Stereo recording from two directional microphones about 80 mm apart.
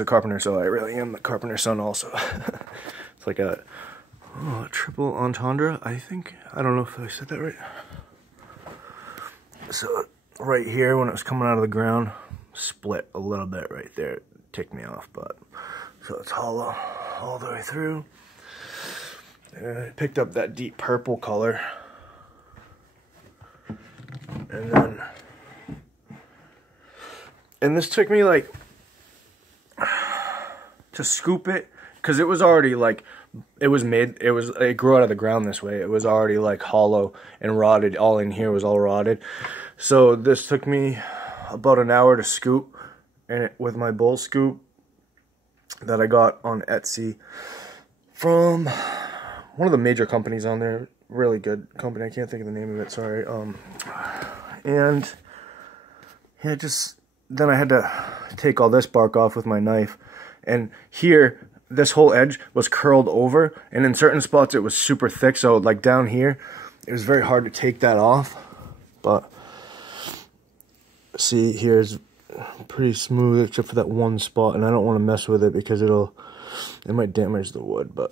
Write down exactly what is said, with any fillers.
the carpenter, so I really am the carpenter's son also. It's like a, oh, a triple entendre, I think. I don't know if I said that right. So right here, when it was coming out of the ground, split a little bit right there. It ticked me off, but so it's hollow all the way through. And I picked up that deep purple color. And then, and this took me like, to scoop it, because it was already like, it was made, it was, it grew out of the ground this way. It was already like hollow and rotted. All in here was all rotted. So this took me about an hour to scoop, and it, with my bowl scoop that I got on Etsy from one of the major companies on there. Really good company. I can't think of the name of it, sorry. Um, and yeah, just, then I had to take all this bark off with my knife. And here, this whole edge was curled over, and in certain spots it was super thick, so like down here, it was very hard to take that off. But, see, here's pretty smooth except for that one spot, and I don't want to mess with it because it'll, it might damage the wood, but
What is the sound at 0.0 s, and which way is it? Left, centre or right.
Speech, right.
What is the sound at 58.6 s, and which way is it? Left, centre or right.
Speech, right.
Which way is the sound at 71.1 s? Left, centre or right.
Right.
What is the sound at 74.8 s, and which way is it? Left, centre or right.
Speech, right.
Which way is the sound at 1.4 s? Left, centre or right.
Centre.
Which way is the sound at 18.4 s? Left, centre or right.
Centre.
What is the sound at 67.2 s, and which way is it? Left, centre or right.
Speech, right.